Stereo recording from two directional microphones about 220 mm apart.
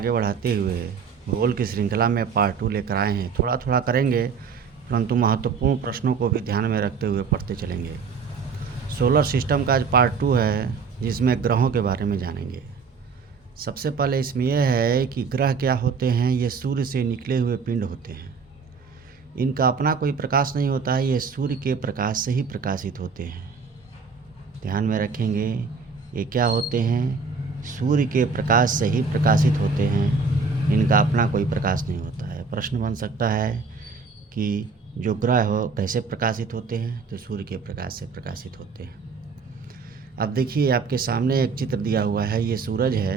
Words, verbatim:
आगे बढ़ाते हुए भूगोल की श्रृंखला में पार्ट टू लेकर आए हैं। थोड़ा थोड़ा करेंगे परंतु महत्वपूर्ण प्रश्नों को भी ध्यान में रखते हुए पढ़ते चलेंगे। सोलर सिस्टम का आज पार्ट टू है जिसमें ग्रहों के बारे में जानेंगे। सबसे पहले इसमें यह है कि ग्रह क्या होते हैं। ये सूर्य से निकले हुए पिंड होते हैं। इनका अपना कोई प्रकाश नहीं होता है, ये सूर्य के प्रकाश से ही प्रकाशित होते हैं। ध्यान में रखेंगे ये क्या होते हैं, सूर्य के प्रकाश से ही प्रकाशित होते हैं। इनका अपना कोई प्रकाश नहीं होता है। प्रश्न बन सकता है कि जो ग्रह हो कैसे प्रकाशित होते हैं, तो सूर्य के प्रकाश से प्रकाशित होते हैं। अब देखिए आपके सामने एक चित्र दिया हुआ है, ये सूरज है।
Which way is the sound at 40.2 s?
40° right (ahead or behind).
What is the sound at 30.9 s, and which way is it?
Speech, 40° right (ahead or behind).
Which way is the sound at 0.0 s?
40° right (ahead or behind).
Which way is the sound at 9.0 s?
45° right (ahead or behind).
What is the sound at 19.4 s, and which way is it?
Speech, 40° right (ahead or behind).